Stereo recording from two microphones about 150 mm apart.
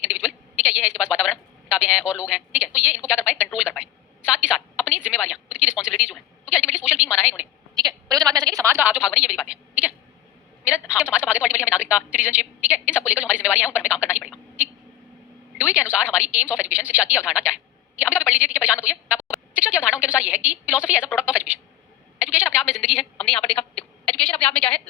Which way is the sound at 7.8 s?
25° right (ahead or behind).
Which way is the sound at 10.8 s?
5° right (ahead or behind).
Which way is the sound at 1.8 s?
5° right (ahead or behind).